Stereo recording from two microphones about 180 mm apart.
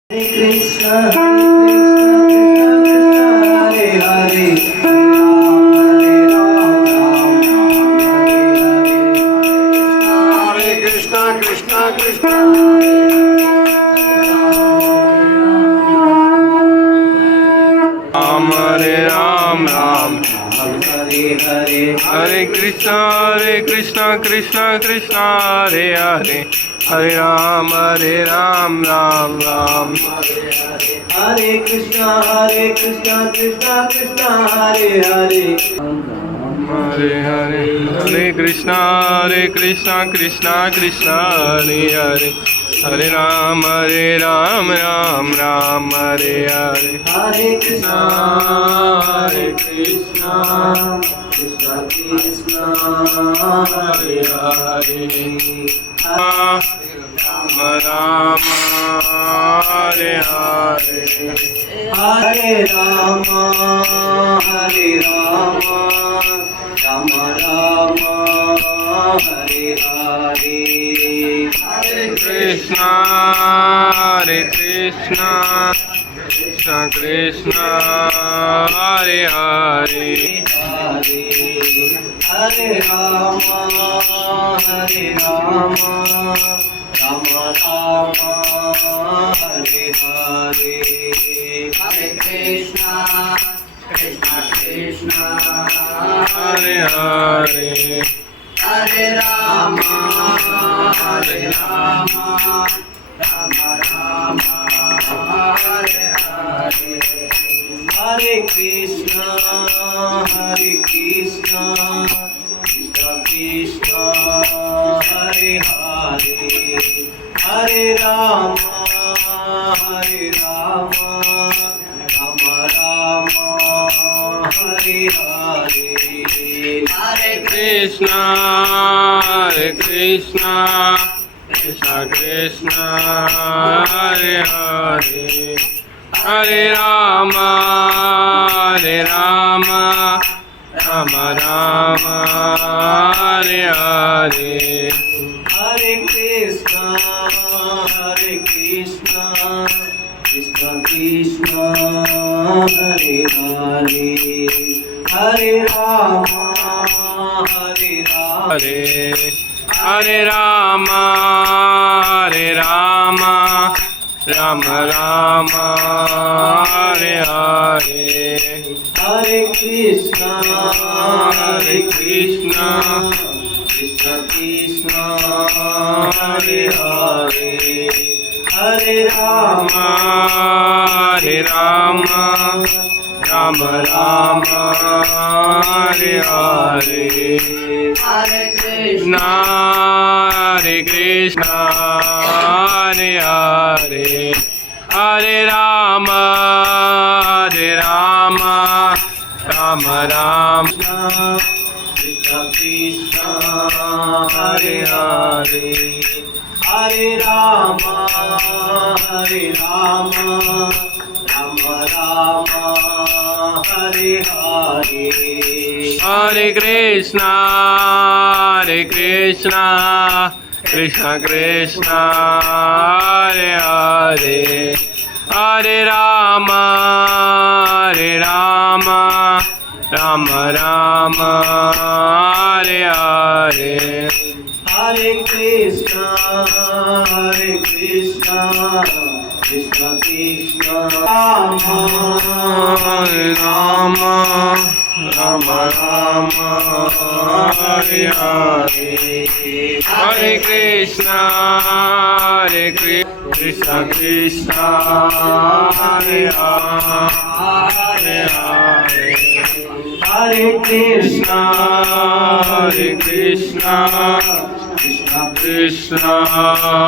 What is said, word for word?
Hare Krishna, Hare Krishna, Krishna Krishna, Hare Hare, Hare Ram, Hare Ram, Ram Ram, Hare Krishna, Hare Krishna, Krishna Krishna, Hare Hare, Hare Hare, Hare Krishna, Hare Krishna, Krishna Krishna, Hare Hare, Hare Ram, Hare Ram, Ram Ram, Hare Hare, Hare Krishna, Hare Krishna, Krishna Krishna, Hare Hare, Ram Ram, Hare Hare, Hare Rama, Hare Rama, Rama Rama, Hare Hare, Hare Krishna, Hare Krishna, Krishna Krishna, Hare Hare, Hare Rama, Hare Rama, Rama Rama, Hare Hare, Hare Krishna, Krishna Krishna, Hare Hare, Hare Rama, Hare Rama, Rama Rama, Hare Hare, Hare Krishna, Hare Krishna, Krishna Krishna, Hare Hare, Hare Rama, Hare Rama, Rama Rama, Hare Hare, Hare Krishna, Hare Krishna, Krishna Krishna, Hare Hare, Hare Rama, Hare Rama, Rama Rama, Hare Hare, Hare Krishna, Hare Krishna, Krishna Krishna, Hare Hare, Hare Rama, Hare Rama, Hare Rama, Hare Rama, Rama Rama, Hare Hare, Hare Krishna, Hare Krishna, Krishna Krishna, Hare Hare, Hare Rama, Hare Rama, Rama Rama, Hare Hare, Hare Krishna, Hare Krishna, Hare Hare, Hare Rama, Hare Rama, Rama Rama, Krishna Krishna, Hare Hare, Hare Rama, Hare Rama, Rama Rama, Hare Hare, Hare Krishna, Hare Krishna, Krishna Krishna, Hare Hare, Hare Rama, Hare Rama, Rama Rama, Hare Hare, Hare Krishna, Hare Krishna, Krishna Krishna, Rama, Hare Rama, Rama Rama, Hare Hare, Hare Krishna, Hare Krishna, Krishna, Hare Hare, Hare Krishna, Hare Krishna, Krishna Krishna.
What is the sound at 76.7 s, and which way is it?
Music, centre (ahead or behind).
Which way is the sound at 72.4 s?
Centre (ahead or behind).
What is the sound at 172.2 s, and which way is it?
Music, centre (ahead or behind).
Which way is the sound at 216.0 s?
Centre (ahead or behind).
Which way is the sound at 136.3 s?
Centre (ahead or behind).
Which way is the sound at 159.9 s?
Centre (ahead or behind).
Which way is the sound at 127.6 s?
Centre (ahead or behind).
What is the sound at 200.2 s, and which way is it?
Mantra, centre (ahead or behind).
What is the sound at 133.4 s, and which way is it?
Mantra, centre (ahead or behind).